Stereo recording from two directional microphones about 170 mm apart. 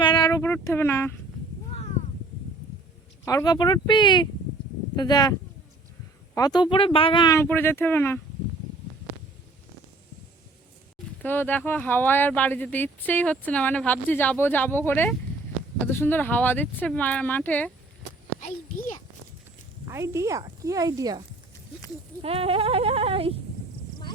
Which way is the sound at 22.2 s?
35° right (ahead or behind).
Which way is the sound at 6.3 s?
25° left (ahead or behind).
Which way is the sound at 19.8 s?
15° right (ahead or behind).